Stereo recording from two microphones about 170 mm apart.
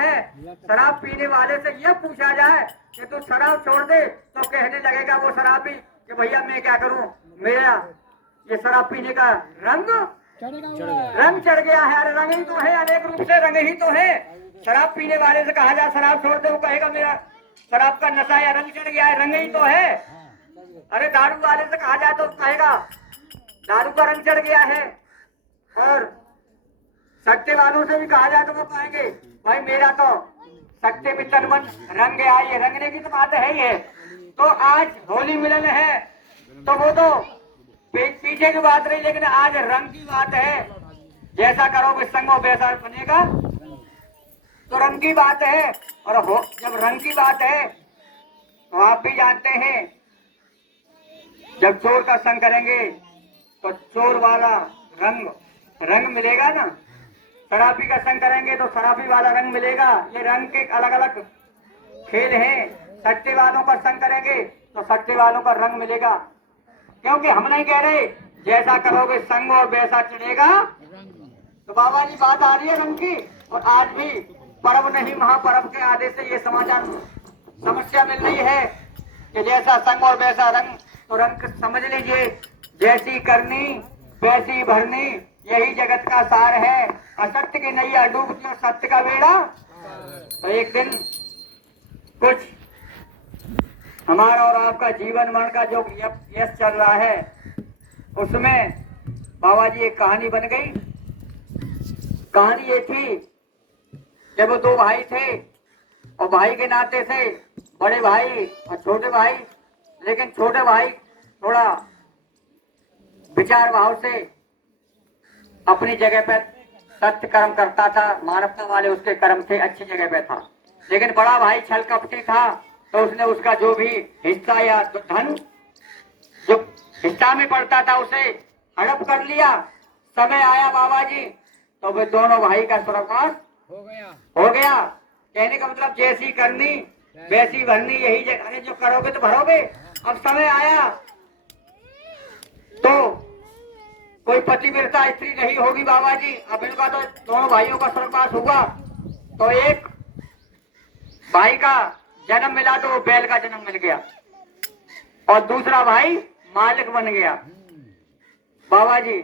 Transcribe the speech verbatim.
है। शराब पीने वाले से ये पूछा जाए कि तू शराब छोड़ दे तो कहने लगेगा वो शराबी कि भैया मैं क्या करूं, मेरा ये शराब पीने का रंग रंग चढ़ गया है। अरे रंग ही तो है, अनेक रूप से रंग ही तो है। शराब पीने वाले से कहा जाए शराब छोड़ दे, वो कहेगा मेरा शराब का नशा या रंग चढ़ गया है, रंग ही तो है। अरे दारू वाले से कहा जाए तो कहेगा दारू का रंग चढ़ गया है। और सट्टे वालों से भी कहा जाए तो वो कहेंगे भाई मेरा तो सट्टे में तन मन रंग गया, ये रंगने की तो बात है ही है। तो आज होली मिलन है तो वो तो पीछे की बात रही, लेकिन आज रंग की बात है। जैसा करोगे संग वैसा बनेगा, तो रंग की बात है। और हो जब रंग की बात है तो आप भी जानते हैं जब चोर का संग करेंगे तो चोर वाला रंग रंग मिलेगा ना, शराबी का संग करेंगे तो शराबी वाला रंग मिलेगा। ये रंग के अलग अलग खेल हैं। सट्टे वालों का संग करेंगे तो सट्टे वालों का रंग मिलेगा, क्योंकि हम नहीं कह रहे जैसा करोगे संग और वैसा चढ़ेगा। तो बाबा जी बात आ रही है रंग की। और आज भी पर्व नहीं महापर्व के आदेश से ये समाचार समस्या मिल रही है कि जैसा संग और वैसा रंग। तो रंग समझ लीजिए, जैसी करनी वैसी भरनी, यही जगत का सार है। असत्य की नैया डूबती और सत्य का बेड़ा। तो एक दिन कुछ हमारा और आपका जीवन मरण का जो यश चल रहा है उसमें बाबा जी एक कहानी बन गई। कहानी ये थी जब वो दो भाई थे और भाई के नाते से बड़े भाई और छोटे भाई, लेकिन छोटे भाई थोड़ा विचार भाव से अपनी जगह पे सत्य कर्म करता था, मानवता वाले उसके कर्म थे, अच्छी जगह पे था। लेकिन बड़ा भाई छल कपटी था, तो उसने उसका जो भी हिस्सा या धन जो हिस्सा में पड़ता था उसे हड़प कर लिया। समय आया बाबा जी तो वे दोनों भाई का स्वर्गवास हो गया हो गया कहने का मतलब जैसी करनी वैसी भरनी, यही जगह। अरे जो करोगे तो भरोगे। अब समय आया तो कोई पतिव्रता स्त्री नहीं होगी बाबा जी। अब इनका तो दोनों भाइयों का स्वर्गवास होगा। तो एक भाई का जन्म मिला तो वो बैल का जन्म मिल गया और दूसरा भाई मालिक बन गया। बाबा जी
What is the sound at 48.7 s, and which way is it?
Speech, 45° left (ahead or behind).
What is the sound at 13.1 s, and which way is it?
A man's voice, 90° left.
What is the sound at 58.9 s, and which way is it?
A man's voice, 85° left.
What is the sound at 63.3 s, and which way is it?
Speech, 90° left.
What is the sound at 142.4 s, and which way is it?
Cat, 35° left (ahead or behind).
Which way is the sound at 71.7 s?
25° left (ahead or behind).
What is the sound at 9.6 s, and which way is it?
Speech, 90° left.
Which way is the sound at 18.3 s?
65° left (ahead or behind).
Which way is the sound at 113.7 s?
30° left (ahead or behind).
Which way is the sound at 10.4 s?
40° left (ahead or behind).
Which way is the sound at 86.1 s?
25° left (ahead or behind).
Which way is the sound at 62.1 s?
70° left (ahead or behind).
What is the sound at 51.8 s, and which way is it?
A man's voice, 45° left (ahead or behind).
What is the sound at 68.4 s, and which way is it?
A man's voice, 45° left (ahead or behind).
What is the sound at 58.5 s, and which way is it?
Speech, 50° left (ahead or behind).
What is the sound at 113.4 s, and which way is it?
Speech, 30° left (ahead or behind).